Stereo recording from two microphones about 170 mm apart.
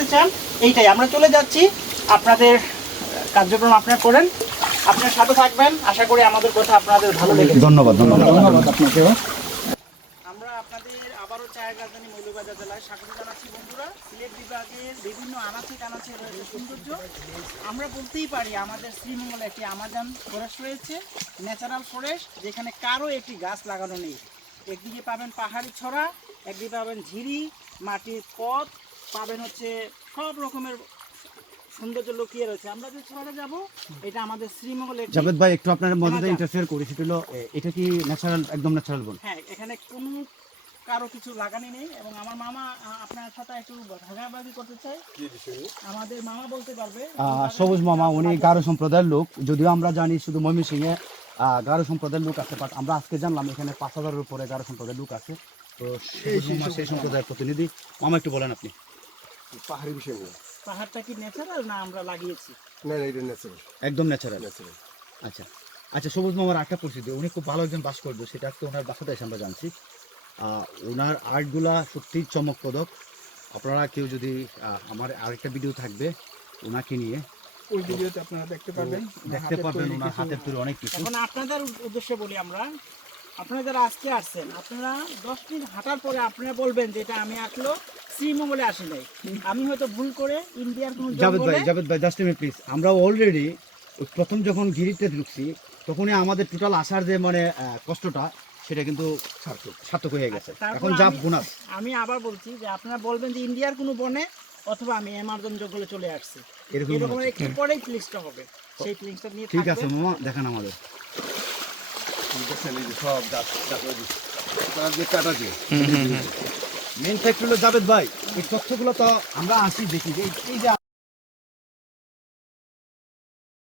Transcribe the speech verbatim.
চান এইটাই। আমরা চলে যাচ্ছি, আপনাদের কার্যক্রম আপনারা করেন, আপনার সাথে থাকবেন। আশা করি আমাদের কথা আপনাদের ভালো লেগেছে। ধন্যবাদ ধন্যবাদ আপনাকে। আমরা আপনাদের আবারও চায়ের রাজধানী মৌলভীবাজার জেলায় স্বাগত জানাচ্ছি বন্ধুরা। সিলেট বিভাগের বিভিন্ন আনাচে কানাচে রয়েছে সৌন্দর্য। আমরা বলতেই পারি আমাদের শ্রীমঙ্গলে একটি আমাজন ফরেস্ট রয়েছে, ন্যাচারাল ফরেস্ট, যেখানে কারো একটি গাছ লাগানো নেই। একদিকে পাবেন পাহাড়ি ছড়া, একদিকে পাবেন ঝিরি, মাটির পথ, পাবেন হচ্ছে সব রকমের সৌন্দর্য লুকিয়ে রয়েছে। আমরা যে ছড়াটা যাব, এটা আমাদের শ্রীমঙ্গলের। জাভেদ ভাই, একটু আপনার মধ্যে ইন্টারফেয়ার করি, সেটা হলো এটা কি ন্যাচারাল, একদম ন্যাচারাল বন? হ্যাঁ, এখানে কোনো কারো কিছু লাগানি নেই। এবং আমার মামা আপনার সাথে একটু ভাগাভাগি করতে চাই। আমাদের মামা বলতে পারবে, সবুজ মামা, উনি গারো সম্প্রদায়ের লোক। যদিও আমরা জানি শুধু ময়মনসিংহে গারো সম্প্রদায়ের লোক আছে, বাট আমরা আজকে জানলাম এখানে পাঁচ হাজারের উপরে গারো সম্প্রদায়ের লোক আছে। তো সেই সম্প্রদায়ের প্রতিনিধি মামা, একটু বলেন আপনি পাহাড়ি বিষয়। পাহাড়টা কি ন্যাচারাল না আমরা লাগিয়েছি? না না, এটা ন্যাচারাল, একদম ন্যাচারাল। ন্যাচারাল। আচ্ছা আচ্ছা, সবুজ মামার আর্টটা পরিচিত, উনি খুব ভালো একজন ভাস্কর্য, সেটা আজকে ওনার বাসাতে এসে আমরা জানছি। ওনার আর্টগুলা সত্যিই চমকপ্রদক। আপনারা কেউ যদি, আমার আরেকটা ভিডিও থাকবে ওনাকে নিয়ে, ওই ভিডিওতে আপনারা দেখতে পারবেন, দেখতে পারবেন ওনার হাতের তৈরি অনেক কিছু। এখন আপনাদের উদ্দেশ্যে বলি, আমরা আপনারা যারা আজকে আসছেন, আপনারা দশ মিনিট হাঁটার পরে আপনারা বলবেন যে এটা আমি আসলো শ্রীমঙ্গলে আসি নাই, আমি হয়তো ভুল করে ইন্ডিয়ার কোনো। জাভেদ ভাই, জাভেদ ভাই জাস্ট মিনিট প্লিজ। আমরা অলরেডি প্রথম যখন গিরিতে ঢুকছি, তখনই আমাদের টোটাল আসার যে মানে কষ্টটা, সেটা কিন্তু সার্থক সার্থক হয়ে গেছে। এখন যাব বোনাস। আমি আবার বলছি যে আপনারা বলবেন যে ইন্ডিয়ার কোনো বনে, অথবা আমি আমাজন জঙ্গলে চলে আসছি, এরকম একটু পরেই ফিলিংসটা হবে। সেই ফিলিংসটা নিয়ে ঠিক আছে মামা, দেখেন আমাদের সব যে কাটা দিয়ে মেইন ফ্যাক্টর হলো জাভেদ ভাই, এই তথ্যগুলো তো আমরা আসি দেখি যে এই যে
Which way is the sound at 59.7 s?
10° left (ahead or behind).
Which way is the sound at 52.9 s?
15° right (ahead or behind).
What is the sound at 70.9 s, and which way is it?
Speech, 70° left (ahead or behind).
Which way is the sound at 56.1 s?
90° left.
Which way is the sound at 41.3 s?
20° left (ahead or behind).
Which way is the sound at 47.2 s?
35° right (ahead or behind).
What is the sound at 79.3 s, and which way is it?
Speech, 90° left.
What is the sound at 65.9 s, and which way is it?
Speech, 90° left.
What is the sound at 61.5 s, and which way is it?
Speech, 20° left (ahead or behind).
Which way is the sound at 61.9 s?
20° left (ahead or behind).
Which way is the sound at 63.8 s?
90° left.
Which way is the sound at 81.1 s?
30° left (ahead or behind).